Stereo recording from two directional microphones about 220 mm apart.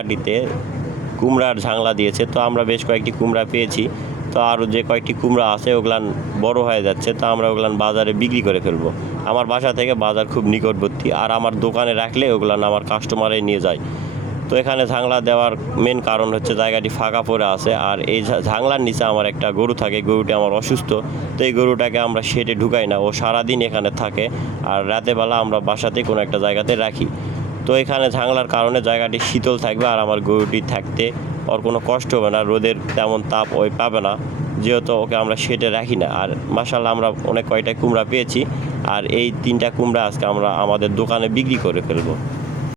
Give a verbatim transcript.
মাটিতে কুমড়ার ঝাংলা দিয়েছে। তো আমরা বেশ কয়েকটি কুমড়া পেয়েছি। তো আরও যে কয়েকটি কুমড়া আছে ওগুলান বড় হয়ে যাচ্ছে, তো আমরা ওগুলান বাজারে বিক্রি করে ফেলবো। আমার বাসা থেকে বাজার খুব নিকটবর্তী, আর আমার দোকানে রাখলে ওগুলান আমার কাস্টমারাই নিয়ে যায়। তো এখানে ঝাংলা দেওয়ার মেন কারণ হচ্ছে জায়গাটি ফাঁকা পড়ে আছে, আর এই ঝাংলার নিচে আমার একটা গরু থাকে, গরুটি আমার অসুস্থ। তো এই গরুটাকে আমরা শেডে ঢুকাই না, ও সারাদিন এখানে থাকে, আর রাতেবেলা আমরা বাসাতে কোনো একটা জায়গাতে রাখি। তো এখানে ঝাংলার কারণে জায়গাটি শীতল থাকবে, আর আমার গরুটি থাকতে ওর কোনো কষ্ট হবে না, রোদের তেমন তাপ ওই পাবে না, যেহেতু ওকে আমরা শেডে রাখি না। আর মাশাআল্লাহ আমরা অনেক কয়টা কুমড়া পেয়েছি, আর এই তিনটা কুমড়া আজকে আমরা আমাদের দোকানে বিক্রি করে ফেলবো।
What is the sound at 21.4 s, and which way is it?
Speech, 30° right (ahead or behind).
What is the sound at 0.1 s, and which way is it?
Speech, 30° right (ahead or behind).